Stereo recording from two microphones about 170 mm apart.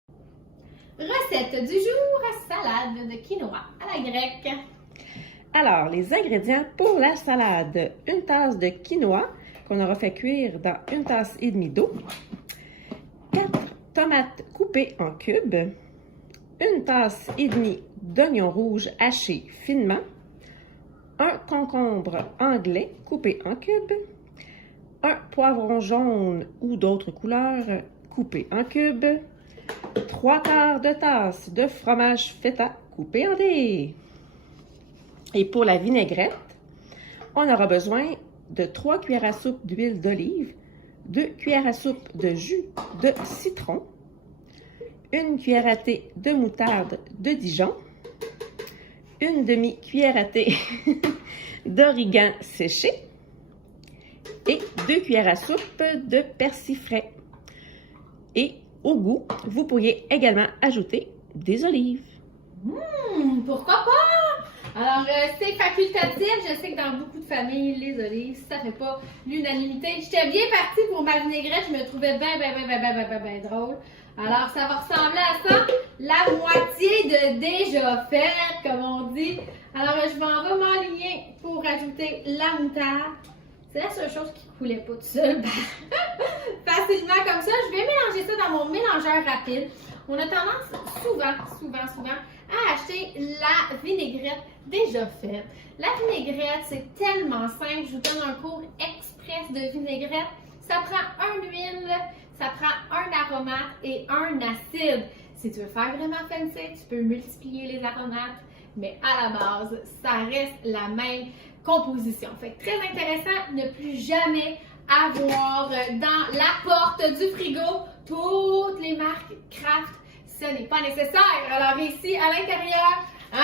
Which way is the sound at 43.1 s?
45° right (ahead or behind).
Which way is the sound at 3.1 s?
55° right (ahead or behind).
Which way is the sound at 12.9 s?
50° right (ahead or behind).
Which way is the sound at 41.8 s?
50° right (ahead or behind).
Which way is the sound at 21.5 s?
45° right (ahead or behind).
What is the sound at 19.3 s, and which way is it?
Speech, 45° right (ahead or behind).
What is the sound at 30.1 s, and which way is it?
A woman's voice, 45° right (ahead or behind).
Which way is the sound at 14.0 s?
45° right (ahead or behind).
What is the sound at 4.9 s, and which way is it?
Speech, 45° right (ahead or behind).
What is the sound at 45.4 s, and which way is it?
Speech, 45° right (ahead or behind).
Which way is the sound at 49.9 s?
45° right (ahead or behind).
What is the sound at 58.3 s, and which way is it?
Speech, 45° right (ahead or behind).